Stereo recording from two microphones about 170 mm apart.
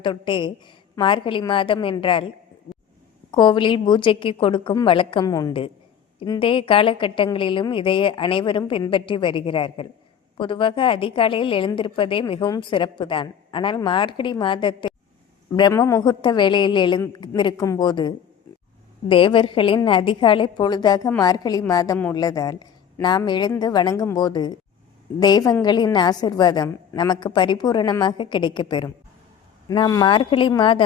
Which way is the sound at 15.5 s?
25° left (ahead or behind).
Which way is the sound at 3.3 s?
30° left (ahead or behind).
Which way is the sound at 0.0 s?
30° left (ahead or behind).